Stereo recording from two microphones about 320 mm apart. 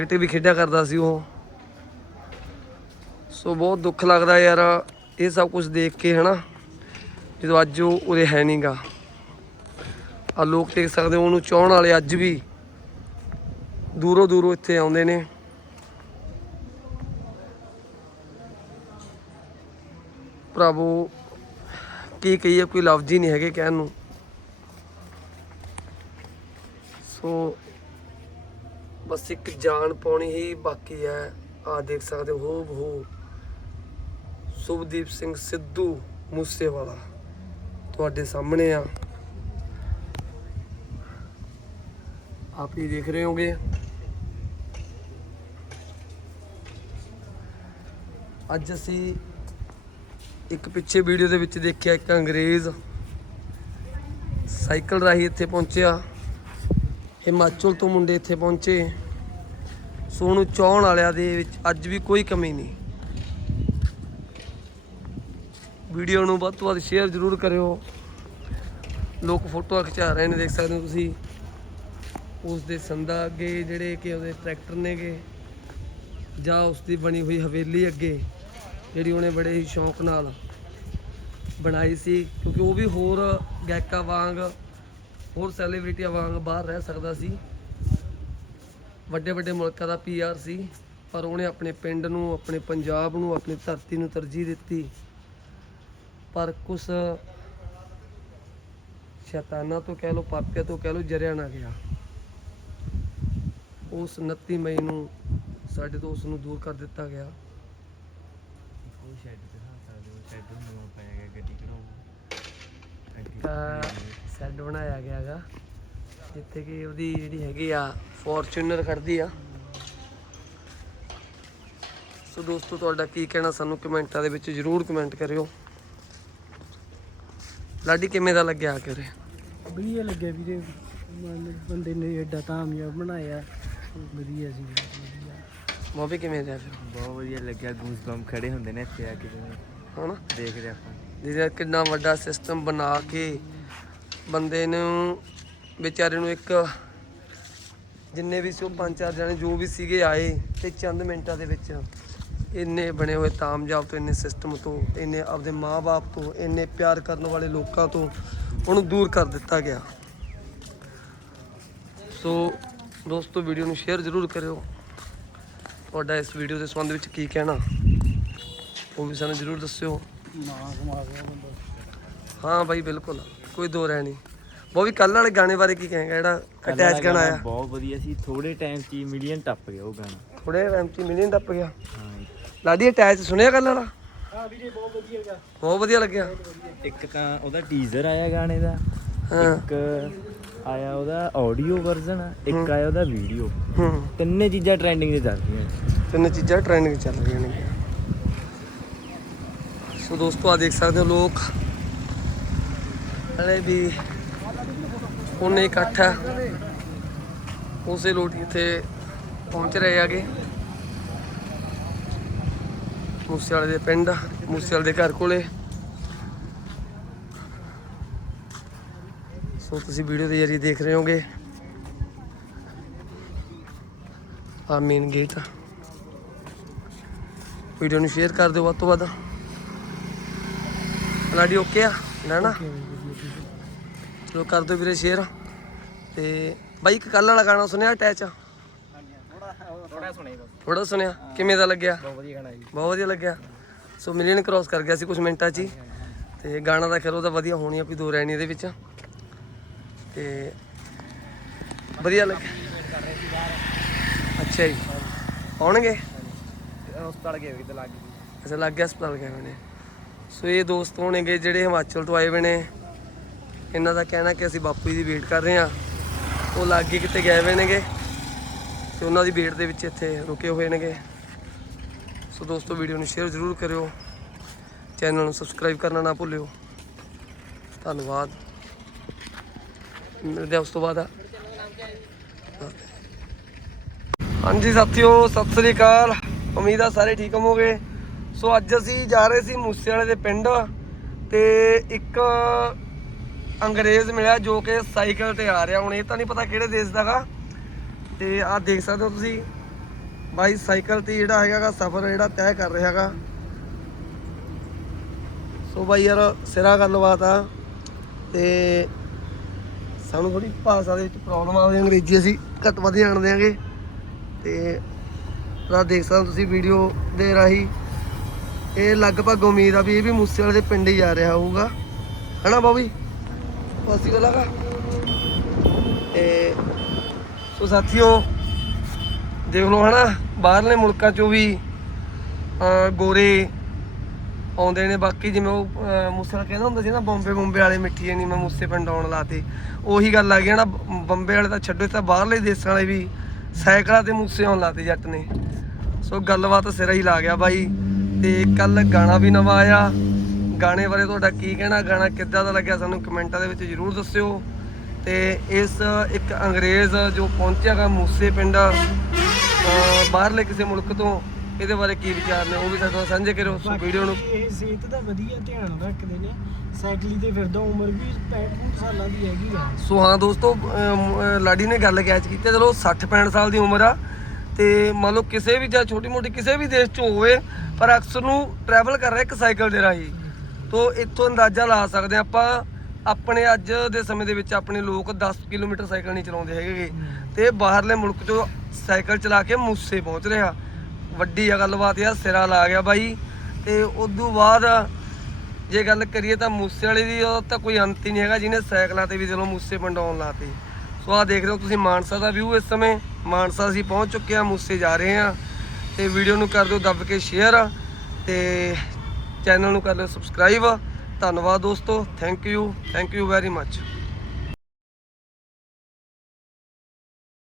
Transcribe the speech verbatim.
ਤੇ ਵੀ ਖੇਡਿਆ ਕਰਦਾ ਸੀ ਉਹ। ਸੋ ਬਹੁਤ ਦੁੱਖ ਲੱਗਦਾ ਯਾਰ ਇਹ ਸਭ ਕੁਝ ਦੇਖ ਕੇ ਹੈ ਨਾ, ਜਦੋਂ ਅੱਜ ਉਹ ਉਰੇ ਹੈ ਨਹੀਂ ਗਾ। ਆ ਲੋਕ ਦੇਖ ਸਕਦੇ ਹੋ ਉਹਨੂੰ ਚਾਹੁਣ ਵਾਲੇ ਅੱਜ ਵੀ ਦੂਰੋਂ ਦੂਰੋਂ ਇੱਥੇ ਆਉਂਦੇ ਨੇ। ਭਰਾਵੋ ਕੀ ਕਹੀਏ, ਕੋਈ ਲਫ਼ਜ਼ ਹੀ ਨਹੀਂ ਹੈਗੇ ਕਹਿਣ ਨੂੰ। ਸੋ ਬਸ ਇੱਕ ਜਾਨ ਪਾਉਣੀ ਹੀ ਬਾਕੀ ਹੈ। ਆ ਦੇਖ ਸਕਦੇ ਹੋ ਹੋ ਸ਼ੁਭਦੀਪ ਸਿੰਘ ਸਿੱਧੂ ਮੂਸੇਵਾਲਾ ਤੁਹਾਡੇ ਸਾਹਮਣੇ ਆ, ਆਪ ਹੀ ਦੇਖ ਰਹੇ ਹੋਗੇ। ਅੱਜ ਅਸੀਂ ਇੱਕ ਪਿੱਛੇ ਵੀਡੀਓ ਦੇ ਵਿੱਚ ਦੇਖਿਆ ਇੱਕ ਅੰਗਰੇਜ਼ ਸਾਈਕਲ ਰਾਹੀਂ ਇੱਥੇ ਪਹੁੰਚਿਆ, ਹਿਮਾਚਲ ਤੋਂ ਮੁੰਡੇ ਇੱਥੇ ਪਹੁੰਚੇ। ਸੋ ਉਹਨੂੰ ਚਾਹੁਣ ਵਾਲਿਆਂ ਦੇ ਵਿੱਚ ਅੱਜ ਵੀ ਕੋਈ ਕਮੀ ਨਹੀਂ। ਵੀਡੀਓ ਨੂੰ ਵੱਧ ਤੋਂ ਵੱਧ ਸ਼ੇਅਰ ਜ਼ਰੂਰ ਕਰਿਓ। ਲੋਕ ਫੋਟੋਆਂ ਖਿਚਾ ਰਹੇ ਨੇ, ਦੇਖ ਸਕਦੇ ਹੋ ਤੁਸੀਂ। ਉਸ ਦੇ ਸੰਦਾਂ ਅੱਗੇ ਜਿਹੜੇ ਕਿ ਉਹਦੇ ਟਰੈਕਟਰ ਨੇਗੇ, ਜਾਂ ਉਸ ਦੀ ਬਣੀ ਹੋਈ ਹਵੇਲੀ ਅੱਗੇ ਜਿਹੜੀ ਉਹਨੇ ਬੜੇ ਹੀ ਸ਼ੌਂਕ ਨਾਲ ਬਣਾਈ ਸੀ, ਕਿਉਂਕਿ ਉਹ ਵੀ ਹੋਰ ਗਾਇਕਾਂ ਵਾਂਗ ਹੋਰ ਸੈਲੀਬ੍ਰਿਟੀਆਂ ਵਾਂਗ ਬਾਹਰ ਰਹਿ ਸਕਦਾ ਸੀ। ਵੱਡੇ ਵੱਡੇ ਮੁਲਕਾਂ ਦਾ ਪੀ ਆਰ ਸੀ, ਪਰ ਉਹਨੇ ਆਪਣੇ ਪਿੰਡ ਨੂੰ, ਆਪਣੇ ਪੰਜਾਬ ਨੂੰ, ਆਪਣੀ ਧਰਤੀ ਨੂੰ ਤਰਜੀਹ ਦਿੱਤੀ। ਪਰ ਕੁਛ ਸ਼ੈਤਾਨਾਂ ਤੋਂ ਕਹਿ ਲਓ, ਪਾਪੀਆਂ ਤੋਂ ਕਹਿ ਲਓ, ਜਰਿਆ ਨਾ ਗਿਆ। ਉਸ ਉਨੱਤੀ ਮਈ ਨੂੰ ਸਾਡੇ ਤੋਂ ਉਸ ਨੂੰ ਦੂਰ ਕਰ ਦਿੱਤਾ ਗਿਆ। ਸ਼ੈੱਡ ਬਣਾਇਆ ਗਿਆ ਹੈਗਾ ਜਿੱਥੇ ਕਿ ਉਹਦੀ ਜਿਹੜੀ ਹੈਗੀ ਆ ਫੋਰਚੂਨਰ ਖੜਦੀ ਆ। ਸੋ ਦੋਸਤੋ ਤੁਹਾਡਾ ਕੀ ਕਹਿਣਾ ਸਾਨੂੰ ਕਮੈਂਟਾਂ ਦੇ ਵਿੱਚ ਜ਼ਰੂਰ ਕਮੈਂਟ ਕਰਿਓ। ਲਾਡੀ ਕਿਵੇਂ ਦਾ ਲੱਗਿਆ ਆ ਕੇ ਉਰੇ? ਵਧੀਆ ਲੱਗਿਆ ਵੀਰੇ, ਬੰਦੇ ਨੇ ਐਡਾ ਕਾਮਯਾਬ ਬਣਾਇਆ, ਵਧੀਆ ਸੀ। ਮੋਬੀ ਕਿਵੇਂ ਰਿਹਾ ਫਿਰ? ਬਹੁਤ ਵਧੀਆ ਲੱਗਿਆ, ਗੂਸ ਬੰਮ ਖੜੇ ਹੁੰਦੇ ਨੇ ਇੱਥੇ ਆ ਕੇ ਹਨਾ, ਦੇਖਦੇ ਆਪਾਂ ਜਿਹਦਾ ਕਿੰਨਾ ਵੱਡਾ ਸਿਸਟਮ ਬਣਾ ਕੇ ਬੰਦੇ ਨੂੰ ਵਿਚਾਰੇ ਨੂੰ ਇੱਕ ਜਿੰਨੇ ਵੀ ਸੀ ਉਹ ਪੰਜ ਚਾਰ ਜਣੇ ਜੋ ਵੀ ਸੀਗੇ ਆਏ ਤੇ ਚੰਦ ਮਿੰਟਾਂ ਦੇ ਵਿੱਚ ਇੰਨੇ ਬਣੇ ਹੋਏ ਤਾਮਯਾਬ ਤੋਂ, ਇੰਨੇ ਸਿਸਟਮ ਤੋਂ, ਇੰਨੇ ਆਪਦੇ ਮਾਂ-ਬਾਪ ਤੋਂ, ਇੰਨੇ ਪਿਆਰ ਕਰਨ ਵਾਲੇ ਲੋਕਾਂ ਤੋਂ ਉਹਨੂੰ ਦੂਰ ਕਰ ਦਿੱਤਾ ਗਿਆ। ਸੋ ਦੋਸਤੋ ਵੀਡੀਓ ਨੂੰ ਸ਼ੇਅਰ ਜ਼ਰੂਰ ਕਰਿਓ। ਤੁਹਾਡਾ ਇਸ ਵੀਡੀਓ ਦੇ ਸੰਬੰਧ ਵਿੱਚ ਕੀ ਕਹਿਣਾ ਉਹ ਵੀ ਸਾਨੂੰ ਜ਼ਰੂਰ ਦੱਸਿਓ। ਹਾਂ ਬਾਈ ਬਿਲਕੁਲ, ਕੋਈ ਦੋ ਰਹਿ ਨਹੀਂ। ਉਹ ਵੀ ਕੱਲ੍ਹ ਵਾਲੇ ਗਾਣੇ ਬਾਰੇ ਕੀ ਕਹੇਗਾ ਜਿਹੜਾ ਅਟੈਚ ਗਾਣਾ ਆਇਆ? ਬਹੁਤ ਵਧੀਆ ਸੀ, ਥੋੜੇ ਟਾਈਮ 'ਚ ਮਿਲੀਅਨ ਟੱਪ ਗਿਆ ਉਹ ਗਾਣਾ, ਥੋੜੇ ਟਾਈਮ 'ਚ ਮਿਲੀਅਨ ਟੱਪ ਗਿਆ। ਲਾਡੀ ਅਟੈਚ ਸੁਣਿਆ ਕੱਲ੍ਹ ਵਾਲਾ? ਹਾਂ ਵੀਰੇ ਬਹੁਤ ਵਧੀਆ ਲੱਗਾ, ਬਹੁਤ ਵਧੀਆ ਲੱਗਿਆ। ਇੱਕ ਤਾਂ ਉਹਦਾ ਟੀਜ਼ਰ ਆਇਆ ਗਾਣੇ ਦਾ, ਇੱਕ ਆਇਆ ਉਹਦਾ ਆਡੀਓ ਵਰਜ਼ਨ, ਇੱਕ ਆਇਆ ਉਹਦਾ ਵੀਡੀਓ। ਤਿੰਨੇ ਚੀਜ਼ਾਂ ਟਰੈਂਡਿੰਗ 'ਚ ਚੱਲ ਰਹੀਆਂ, ਤਿੰਨੇ ਚੀਜ਼ਾਂ ਟਰੈਂਡਿੰਗ 'ਚ ਚੱਲ ਰਹੀਆਂ ਨੇ। ਸੋ ਦੋਸਤੋ ਆ ਦੇਖ ਸਕਦੇ ਹੋ ਲੋਕ ਹਲੇ ਵੀ ਉਹਨੇ ਇਕੱਠ ਹੈ, ਉਸੇ ਲੋਟ ਇੱਥੇ ਪਹੁੰਚ ਰਹੇ ਹੈਗੇ। ਮੂਸੇਵਾਲੇ ਦੇ ਪਿੰਡ, ਮੂਸੇਵਾਲੇ ਦੇ ਘਰ ਕੋਲੇ। ਸੋ ਤੁਸੀਂ ਵੀਡੀਓ ਦੇ ਜ਼ਰੀਏ ਦੇਖ ਰਹੇ ਹੋਗੇ। ਆ ਮੇਨ ਗੇਟ ਆ। ਵੀਡੀਓ ਨੂੰ ਸ਼ੇਅਰ ਕਰ ਦਿਓ ਵੱਧ ਤੋਂ ਵੱਧ। ਲਾਡੀ ਓਕੇ ਆ ਨਾ? ਚਲੋ ਕਰ ਦਿਓ ਵੀਰੇ ਸ਼ੇਅਰ। ਤੇ ਬਾਈ ਇੱਕ ਕੱਲ੍ਹ ਵਾਲਾ ਗਾਣਾ ਸੁਣਿਆ ਅਟੈਚ? ਥੋੜਾ ਸੁਣਿਆ, ਕਿਵੇਂ ਦਾ ਲੱਗਿਆ? ਬਹੁਤ ਵਧੀਆ ਗਾਣਾ ਜੀ, ਬਹੁਤ ਵਧੀਆ ਲੱਗਿਆ। ਸੋ ਮਿਲੀਅਨ ਕ੍ਰੋਸ ਕਰ ਗਿਆ ਸੀ ਕੁਛ ਮਿੰਟਾਂ 'ਚ ਹੀ। ਤੇ ਗਾਣਾ ਦਾ ਖੈਰ ਉਹਦਾ ਵਧੀਆ ਹੋਣੀ ਆ, ਵੀ ਦੋ ਰਹਿਣੀ ਇਹਦੇ ਵਿੱਚ। ਤੇ ਵਧੀਆ ਲੱਗਿਆ। ਅੱਛਾ ਜੀ, ਆਉਣਗੇ ਹਸਪਤਾਲ ਗਏ ਕਿਤੇ ਲੱਗ ਗਈ? ਅੱਛਾ ਲੱਗ ਗਿਆ, ਹਸਪਤਾਲ ਗਏ ਹੋਏ ਨੇ। ਸੋ ਇਹ ਦੋਸਤ ਹੋਣਗੇ ਜਿਹੜੇ ਹਿਮਾਚਲ ਤੋਂ ਆਏ ਹੋਏ ਨੇ। ਇਹਨਾਂ ਦਾ ਕਹਿਣਾ ਕਿ ਅਸੀਂ ਬਾਪੂ ਜੀ ਦੀ ਵੇਟ ਕਰ ਰਹੇ ਹਾਂ। ਉਹ ਲਾਗੇ ਕਿਤੇ ਗਏ ਹੋਏ ਨੇਗੇ ਤੇ ਉਹਨਾਂ ਦੀ ਵੇਟ ਦੇ ਵਿੱਚ ਇੱਥੇ ਰੁਕੇ ਹੋਏ ਨੇਗੇ। ਸੋ ਦੋਸਤੋ ਵੀਡੀਓ ਨੂੰ ਸ਼ੇਅਰ ਜ਼ਰੂਰ ਕਰਿਓ, ਚੈਨਲ ਨੂੰ ਸਬਸਕ੍ਰਾਈਬ ਕਰਨਾ ਨਾ ਭੁੱਲਿਓ। ਧੰਨਵਾਦ। ਮਿਲਦੇ ਉਸ ਤੋਂ ਬਾਅਦ। ਹਾਂਜੀ ਸਾਥੀਓ, ਸਤਿ ਸ੍ਰੀ ਅਕਾਲ। ਉਮੀਦ ਆ ਸਾਰੇ ਠੀਕ ਹੋਵੋਗੇ। ਸੋ ਅੱਜ ਅਸੀਂ ਜਾ ਰਹੇ ਸੀ ਮੂਸੇ ਵਾਲੇ ਦੇ ਪਿੰਡ ਤੇ ਇੱਕ ਅੰਗਰੇਜ਼ ਮਿਲਿਆ ਜੋ ਕਿ ਸਾਈਕਲ ਤੇ ਆ ਰਿਹਾ। ਹੁਣ ਇਹ ਤਾਂ ਨਹੀਂ ਪਤਾ ਕਿਹੜੇ ਦੇਸ਼ ਦਾ ਗਾ। ਤੇ ਆਹ ਦੇਖ ਸਕਦੇ ਹੋ ਤੁਸੀਂ ਬਾਈ ਸਾਈਕਲ ਤੇ ਜਿਹੜਾ ਹੈਗਾ ਗਾ ਸਫ਼ਰ ਜਿਹੜਾ ਤੈਅ ਕਰ ਰਿਹਾ ਗਾ। ਸੋ ਬਾਈ ਯਾਰ ਸਿਰਾ ਗੱਲਬਾਤ ਆ। ਤੇ ਸਾਨੂੰ ਥੋੜੀ ਭਾਸ਼ਾ ਦੇ ਵਿੱਚ ਪ੍ਰੋਬਲਮ ਆਉਂਦੀ, ਅੰਗਰੇਜ਼ੀ ਅਸੀਂ ਘੱਟ ਵੱਧ ਜਾਣਦੇ ਆਂਗੇ। ਤੇ ਆਹ ਦੇਖ ਸਕਦੇ ਹੋ ਤੁਸੀਂ ਵੀਡੀਓ ਦੇ ਰਾਹੀਂ। ਇਹ ਲਗਭਗ ਉਮੀਦ ਆ ਵੀ ਇਹ ਵੀ ਮੂਸੇ ਵਾਲੇ ਦੇ ਪਿੰਡ ਹੀ ਜਾ ਰਿਹਾ ਹੋਊਗਾ, ਹਨਾ ਬਾਬੀ? ਪੋਸੀਬਲ ਹੈਗਾ। ਤੇ ਸੋ ਸਾਥੀਓ ਦੇਖ ਲਓ ਹਨਾ, ਬਾਹਰਲੇ ਮੁਲਕਾਂ 'ਚੋਂ ਵੀ ਗੋਰੇ ਆਉਂਦੇ ਨੇ। ਬਾਕੀ ਜਿਵੇਂ ਉਹ ਮੂਸੇ ਵਾਲਾ ਕਹਿੰਦਾ ਹੁੰਦਾ ਸੀ ਨਾ, ਬੰਬੇ ਬੰਬੇ ਵਾਲੇ ਮਿੱਠੀ ਨਹੀਂ ਮੈਂ ਮੂਸੇ ਪਿੰਡ ਆਉਣ ਲਾਤੇ, ਉਹੀ ਗੱਲ ਆ ਗਈ ਨਾ। ਬੰਬੇ ਵਾਲੇ ਤਾਂ ਛੱਡੋ, ਤਾਂ ਬਾਹਰਲੇ ਦੇਸ਼ਾਂ ਵਾਲੇ ਵੀ ਸਾਈਕਲਾਂ 'ਤੇ ਮੂਸੇ ਆਉਣ ਲਾਤੇ ਜੱਟ ਨੇ। ਸੋ ਗੱਲਬਾਤ ਸਿਰਾ ਹੀ ਲਾ ਗਿਆ ਬਾਈ। ਤੇ ਕੱਲ ਗਾਣਾ ਵੀ ਨਵਾਂ ਆਇਆ। ਗਾਣੇ ਬਾਰੇ ਤੁਹਾਡਾ ਕੀ ਕਹਿਣਾ, ਗਾਣਾ ਕਿੱਦਾਂ ਦਾ ਲੱਗਿਆ ਸਾਨੂੰ ਕਮੈਂਟਾਂ ਦੇ ਵਿੱਚ ਜ਼ਰੂਰ ਦੱਸਿਓ। ਤੇ ਇਸ ਇੱਕ ਅੰਗਰੇਜ਼ ਜੋ ਪਹੁੰਚਿਆ ਗਾ ਮੂਸੇ ਪਿੰਡ ਬਾਹਰਲੇ ਕਿਸੇ ਮੁਲਕ ਤੋਂ, ਇਹਦੇ ਬਾਰੇ ਕੀ ਵਿਚਾਰ ਨੇ ਉਹ ਵੀ ਸਾਡੇ ਨਾਲ ਸਾਂਝੇ ਕਰਿਓ। ਸੋ ਵੀਡੀਓ ਨੂੰ ਇਹ ਸਿਹਤ ਦਾ ਵਧੀਆ ਧਿਆਨ ਰੱਖਦੇ ਨੇ, ਸਾਈਕਲੀ ਤੇ ਫਿਰਦਾ, ਉਮਰ ਵੀ ਪੈਂਹਠ ਸਾਲਾਂ ਦੀ ਹੈਗੀ ਆ। ਸੋ ਹਾਂ ਦੋਸਤੋ, ਲਾਡੀ ਨੇ ਗੱਲ ਕੈਚ ਕੀਤੀ। ਚਲੋ ਸੱਠ ਪੈਂਹਠ ਸਾਲ ਦੀ ਉਮਰ ਆ ਤੇ ਮੰਨ ਲਓ ਕਿਸੇ ਵੀ ਜਾਂ ਛੋਟੀ ਮੋਟੀ ਕਿਸੇ ਵੀ ਦੇਸ਼ 'ਚ ਹੋਵੇ, ਪਰ ਅਕਸਰ ਨੂੰ ਟਰੈਵਲ ਕਰ ਰਿਹਾ ਇੱਕ ਸਾਈਕਲ ਦੇ ਰਾਹੀਂ। ਤੋ ਇੱਥੋਂ ਅੰਦਾਜ਼ਾ ਲਾ ਸਕਦੇ ਆਪਾਂ ਆਪਣੇ ਅੱਜ ਦੇ ਸਮੇਂ ਦੇ ਵਿੱਚ ਆਪਣੇ ਲੋਕ ਦਸ ਕਿਲੋਮੀਟਰ ਸਾਈਕਲ ਨਹੀਂ ਚਲਾਉਂਦੇ ਹੈਗੇ ਤੇ ਬਾਹਰਲੇ ਮੁਲਕ 'ਚੋਂ ਸਾਈਕਲ ਚਲਾ ਕੇ ਮੂਸੇ ਪਹੁੰਚ ਰਿਹਾ। ਵੱਡੀ ਆ ਗੱਲਬਾਤ ਯਾਰ, ਸਿਰਾ ਲਾ ਗਿਆ ਬਾਈ। ਤੇ ਉਦੋਂ ਬਾਅਦ ਜੇ ਗੱਲ ਕਰੀਏ ਤਾਂ ਮੂਸੇ ਵਾਲੇ ਦੀ ਤਾਂ ਕੋਈ ਅੰਤ ਹੀ ਨਹੀਂ ਹੈਗਾ, ਜਿਹਨੇ ਸਾਈਕਲਾਂ 'ਤੇ ਵੀ ਚਲੋ ਮੂਸੇ ਪਿੰਡ ਆਉਣ ਲਾਤੇ। ਸੋ ਆਹ ਦੇਖ ਰਹੇ ਹੋ ਤੁਸੀਂ ਮਾਨਸਾ ਦਾ ਵਿਊ। ਇਸ ਸਮੇਂ ਮਾਨਸਾ ਅਸੀਂ ਪਹੁੰਚ ਚੁੱਕੇ ਹਾਂ, ਮੂਸੇ ਜਾ ਰਹੇ ਹਾਂ। ਤੇ ਵੀਡੀਓ ਨੂੰ ਕਰ ਦਿਓ ਦੱਬ ਕੇ ਸ਼ੇਅਰ ਤੇ ਚੈਨਲ ਨੂੰ ਕਰ ਲਿਓ ਸਬਸਕ੍ਰਾਈਬ। ਧੰਨਵਾਦ ਦੋਸਤੋ, thank you thank you very much.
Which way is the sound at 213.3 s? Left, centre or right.
Centre.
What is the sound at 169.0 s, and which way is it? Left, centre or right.
Speech, centre.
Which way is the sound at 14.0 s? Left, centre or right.
Centre.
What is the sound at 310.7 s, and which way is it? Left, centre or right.
Speech, centre.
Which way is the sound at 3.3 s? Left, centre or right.
Centre.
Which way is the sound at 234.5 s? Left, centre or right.
Centre.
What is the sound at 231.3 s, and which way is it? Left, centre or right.
Speech, centre.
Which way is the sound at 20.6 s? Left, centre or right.
Centre.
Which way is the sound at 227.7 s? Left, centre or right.
Centre.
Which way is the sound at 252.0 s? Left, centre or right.
Centre.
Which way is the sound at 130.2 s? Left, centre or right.
Centre.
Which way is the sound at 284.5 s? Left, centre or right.
Centre.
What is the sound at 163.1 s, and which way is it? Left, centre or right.
Speech, centre.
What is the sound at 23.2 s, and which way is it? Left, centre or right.
Speech, centre.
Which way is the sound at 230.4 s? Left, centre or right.
Right.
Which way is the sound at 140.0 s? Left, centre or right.
Centre.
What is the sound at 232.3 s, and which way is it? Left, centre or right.
Speech, centre.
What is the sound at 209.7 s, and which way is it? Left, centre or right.
Speech, centre.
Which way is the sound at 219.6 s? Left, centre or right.
Centre.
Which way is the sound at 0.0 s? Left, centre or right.
Centre.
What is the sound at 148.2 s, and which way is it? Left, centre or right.
Speech, centre.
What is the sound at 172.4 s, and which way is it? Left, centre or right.
Speech, centre.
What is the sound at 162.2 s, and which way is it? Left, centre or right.
Speech, centre.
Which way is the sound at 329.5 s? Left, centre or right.
Centre.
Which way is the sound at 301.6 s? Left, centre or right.
Centre.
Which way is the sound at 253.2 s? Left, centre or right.
Left.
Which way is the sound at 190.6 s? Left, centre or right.
Centre.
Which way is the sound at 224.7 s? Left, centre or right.
Centre.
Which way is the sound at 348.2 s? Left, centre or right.
Centre.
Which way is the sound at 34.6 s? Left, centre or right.
Centre.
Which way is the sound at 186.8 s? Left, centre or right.
Left.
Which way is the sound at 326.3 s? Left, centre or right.
Left.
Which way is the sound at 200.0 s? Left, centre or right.
Centre.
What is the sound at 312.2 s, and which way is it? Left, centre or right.
Speech, centre.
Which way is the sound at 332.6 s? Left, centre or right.
Centre.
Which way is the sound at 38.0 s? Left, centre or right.
Centre.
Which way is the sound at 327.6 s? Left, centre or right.
Centre.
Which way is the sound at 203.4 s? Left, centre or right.
Centre.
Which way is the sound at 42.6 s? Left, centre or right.
Centre.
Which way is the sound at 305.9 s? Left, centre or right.
Centre.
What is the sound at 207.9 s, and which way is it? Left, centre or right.
Speech, centre.